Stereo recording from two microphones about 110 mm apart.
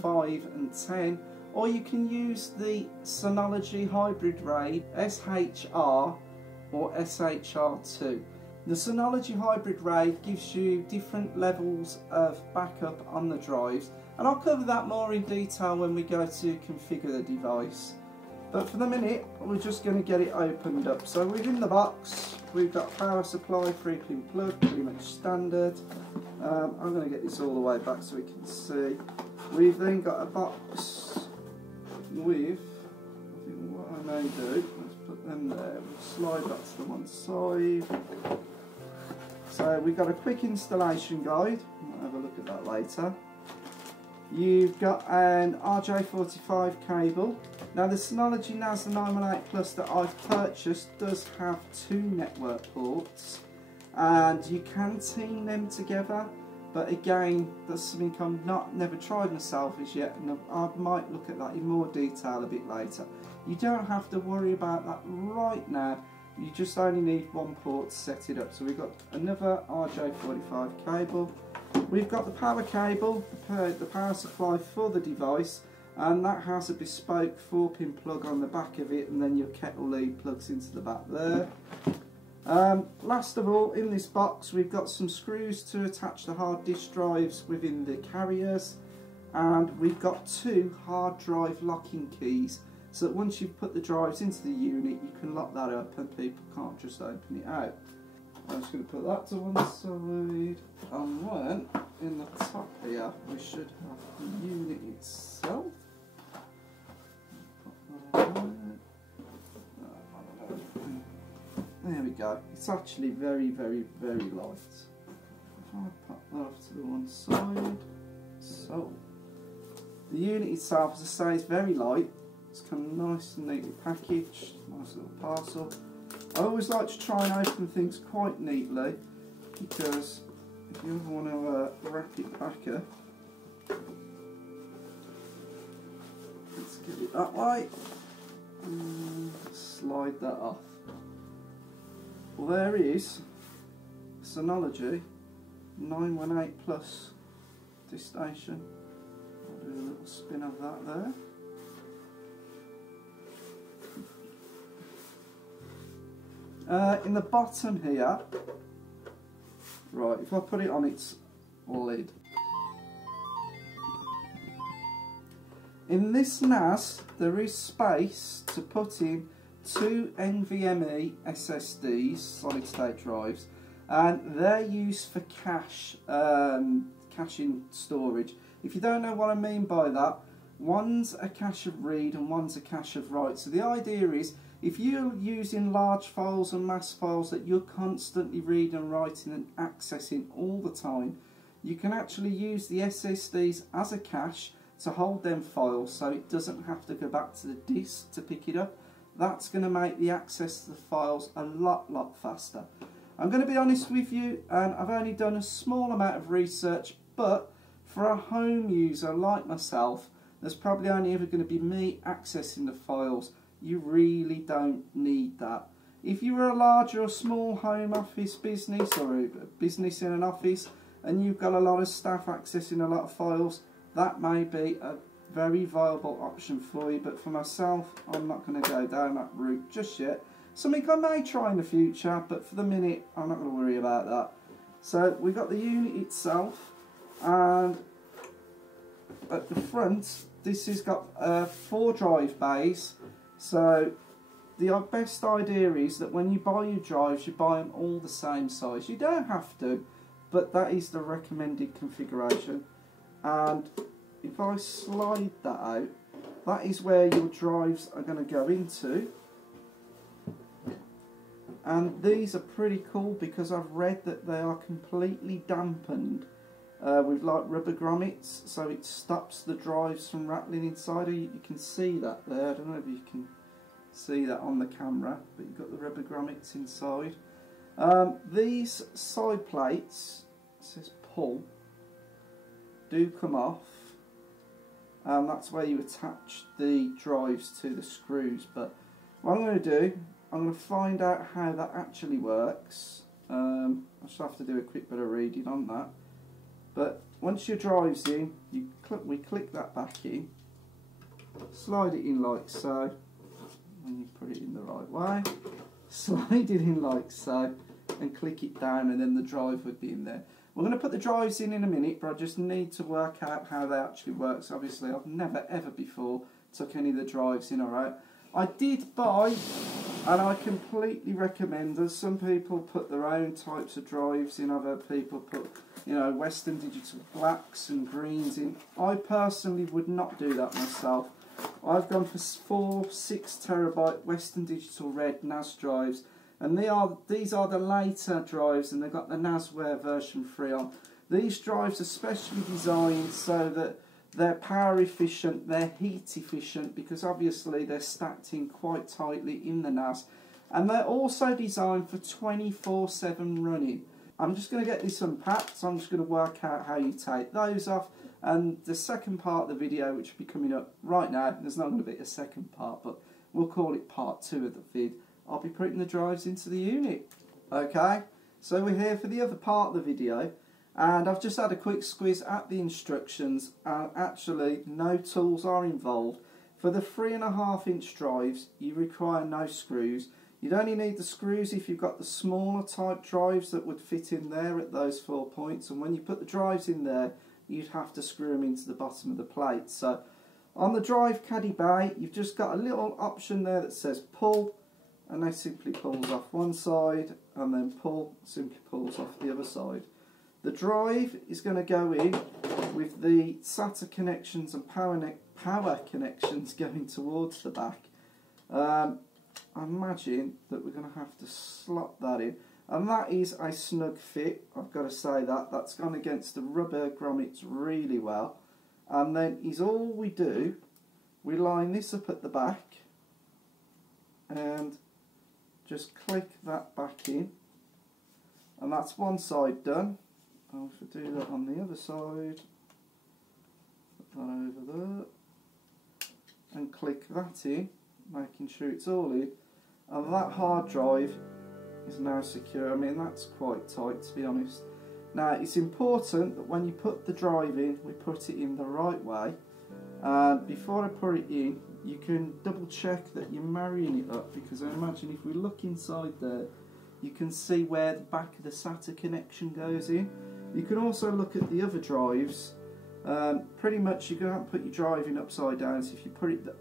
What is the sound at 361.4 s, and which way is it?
Speech, 20° left (ahead or behind).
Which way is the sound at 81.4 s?
5° left (ahead or behind).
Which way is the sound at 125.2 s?
25° left (ahead or behind).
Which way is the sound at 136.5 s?
30° left (ahead or behind).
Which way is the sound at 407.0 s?
20° left (ahead or behind).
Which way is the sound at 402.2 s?
25° left (ahead or behind).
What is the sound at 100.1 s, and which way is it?
Speech, 35° left (ahead or behind).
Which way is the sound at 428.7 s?
30° left (ahead or behind).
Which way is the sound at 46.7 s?
25° left (ahead or behind).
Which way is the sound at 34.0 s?
30° left (ahead or behind).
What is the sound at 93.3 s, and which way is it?
Speech, 30° left (ahead or behind).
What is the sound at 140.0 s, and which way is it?
Speech, 25° left (ahead or behind).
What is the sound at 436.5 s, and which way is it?
Speech, 25° left (ahead or behind).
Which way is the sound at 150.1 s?
30° left (ahead or behind).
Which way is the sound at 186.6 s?
30° left (ahead or behind).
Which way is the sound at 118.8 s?
25° left (ahead or behind).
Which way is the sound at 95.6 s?
30° left (ahead or behind).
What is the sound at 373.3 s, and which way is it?
Speech, 25° left (ahead or behind).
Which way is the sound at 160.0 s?
25° left (ahead or behind).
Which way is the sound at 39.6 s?
20° left (ahead or behind).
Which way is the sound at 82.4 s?
25° left (ahead or behind).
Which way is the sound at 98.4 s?
35° left (ahead or behind).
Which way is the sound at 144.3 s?
25° left (ahead or behind).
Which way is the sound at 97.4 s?
25° left (ahead or behind).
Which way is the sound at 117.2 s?
30° left (ahead or behind).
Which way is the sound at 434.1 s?
20° left (ahead or behind).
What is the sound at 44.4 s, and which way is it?
Speech, 30° left (ahead or behind).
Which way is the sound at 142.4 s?
30° left (ahead or behind).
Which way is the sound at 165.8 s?
30° left (ahead or behind).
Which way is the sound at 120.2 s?
30° left (ahead or behind).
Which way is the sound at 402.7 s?
30° left (ahead or behind).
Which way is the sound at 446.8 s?
30° left (ahead or behind).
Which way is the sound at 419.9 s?
25° left (ahead or behind).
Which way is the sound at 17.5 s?
25° left (ahead or behind).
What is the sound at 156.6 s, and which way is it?
Speech, 30° left (ahead or behind).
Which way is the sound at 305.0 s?
30° left (ahead or behind).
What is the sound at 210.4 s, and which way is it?
Speech, 30° left (ahead or behind).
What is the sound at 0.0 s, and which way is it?
Speech, 25° left (ahead or behind).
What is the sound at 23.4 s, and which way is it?
Speech, 30° left (ahead or behind).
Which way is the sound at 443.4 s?
25° left (ahead or behind).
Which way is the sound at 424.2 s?
25° left (ahead or behind).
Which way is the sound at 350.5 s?
25° left (ahead or behind).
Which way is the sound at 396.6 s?
25° left (ahead or behind).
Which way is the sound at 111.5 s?
35° left (ahead or behind).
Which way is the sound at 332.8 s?
30° left (ahead or behind).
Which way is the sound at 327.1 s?
30° left (ahead or behind).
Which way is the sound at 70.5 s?
30° left (ahead or behind).